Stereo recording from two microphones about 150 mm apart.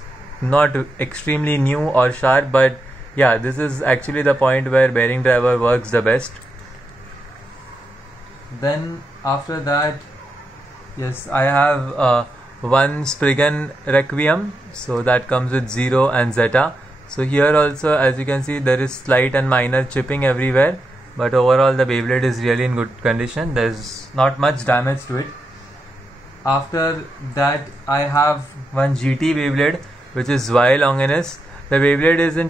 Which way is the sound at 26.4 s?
25° left (ahead or behind).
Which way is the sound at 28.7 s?
5° left (ahead or behind).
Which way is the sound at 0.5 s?
10° left (ahead or behind).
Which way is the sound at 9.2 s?
25° left (ahead or behind).